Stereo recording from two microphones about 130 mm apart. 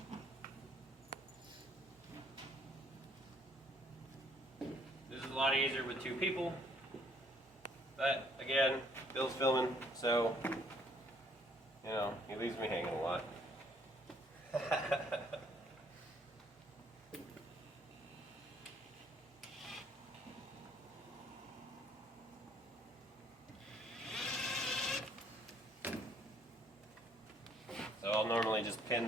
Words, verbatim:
This is a lot easier with two people, but again, Bill's filming, so you know, he leaves me hanging a lot. So I'll normally just pin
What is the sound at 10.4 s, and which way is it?
Speech, 15° left (ahead or behind).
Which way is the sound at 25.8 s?
15° right (ahead or behind).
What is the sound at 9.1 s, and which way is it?
Speech, 25° left (ahead or behind).